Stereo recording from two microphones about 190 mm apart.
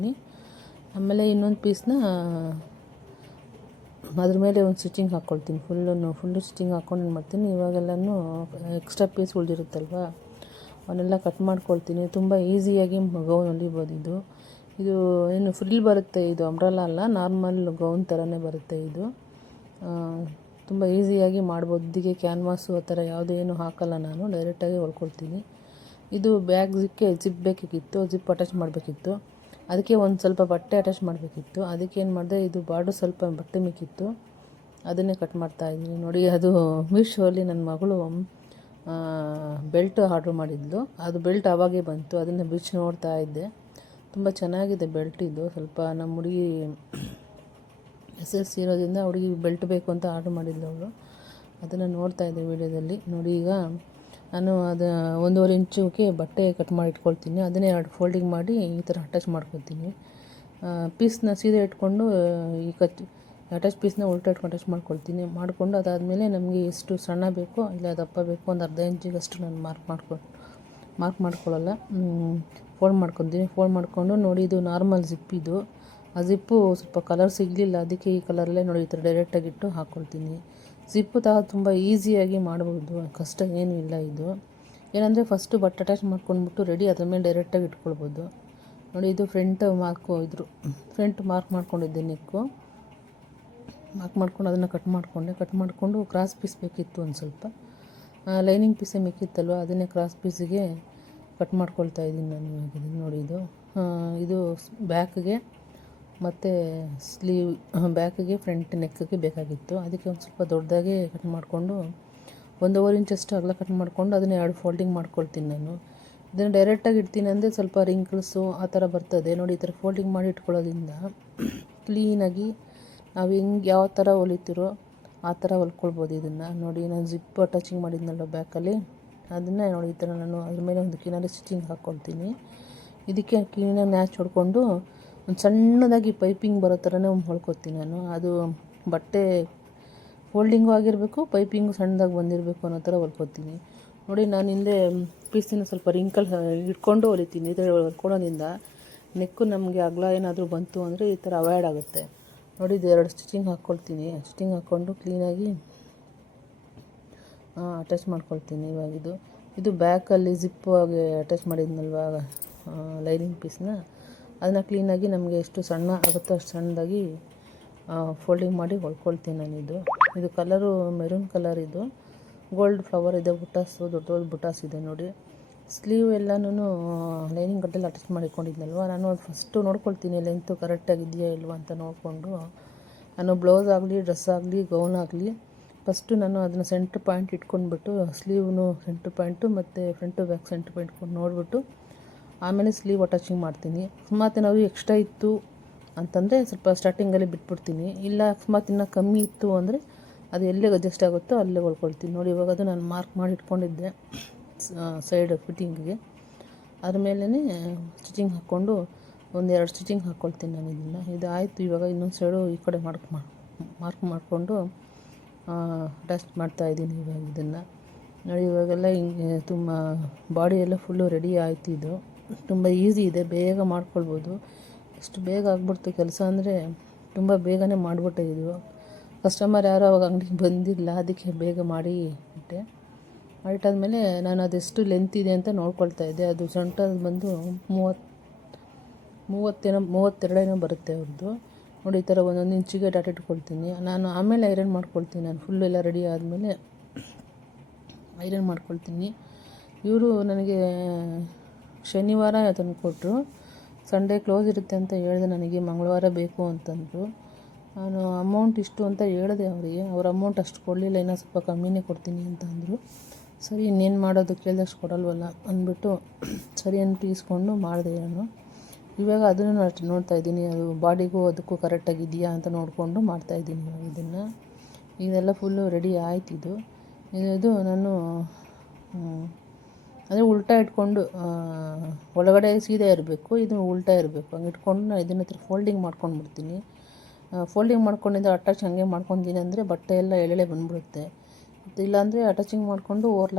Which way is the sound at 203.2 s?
5° left (ahead or behind).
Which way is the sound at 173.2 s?
10° left (ahead or behind).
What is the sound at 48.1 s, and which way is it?
Speech, 15° left (ahead or behind).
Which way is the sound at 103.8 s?
10° left (ahead or behind).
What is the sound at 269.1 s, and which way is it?
A woman's voice, 20° left (ahead or behind).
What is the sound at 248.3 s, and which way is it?
A woman's voice, 15° left (ahead or behind).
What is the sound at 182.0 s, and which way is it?
Speech, centre (ahead or behind).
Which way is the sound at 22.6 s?
15° left (ahead or behind).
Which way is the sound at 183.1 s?
10° left (ahead or behind).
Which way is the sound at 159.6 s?
15° left (ahead or behind).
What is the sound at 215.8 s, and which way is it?
A woman's voice, 10° left (ahead or behind).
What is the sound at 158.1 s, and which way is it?
Speech, 5° left (ahead or behind).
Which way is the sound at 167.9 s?
10° right (ahead or behind).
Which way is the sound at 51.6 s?
15° left (ahead or behind).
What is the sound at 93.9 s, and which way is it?
Speech, 10° left (ahead or behind).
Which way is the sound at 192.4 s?
10° left (ahead or behind).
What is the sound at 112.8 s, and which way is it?
Speech, 15° left (ahead or behind).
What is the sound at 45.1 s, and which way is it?
Speech, 20° left (ahead or behind).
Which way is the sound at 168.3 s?
10° left (ahead or behind).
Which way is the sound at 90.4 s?
15° left (ahead or behind).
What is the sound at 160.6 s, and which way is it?
Speech, 5° right (ahead or behind).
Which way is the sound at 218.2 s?
10° left (ahead or behind).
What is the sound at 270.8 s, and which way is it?
A woman's voice, 20° left (ahead or behind).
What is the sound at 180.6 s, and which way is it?
A woman's voice, 10° left (ahead or behind).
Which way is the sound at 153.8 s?
15° left (ahead or behind).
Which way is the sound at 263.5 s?
20° left (ahead or behind).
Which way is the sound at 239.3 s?
15° left (ahead or behind).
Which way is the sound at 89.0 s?
20° left (ahead or behind).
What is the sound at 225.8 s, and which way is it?
Speech, 15° left (ahead or behind).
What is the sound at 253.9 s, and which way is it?
A woman's voice, 15° left (ahead or behind).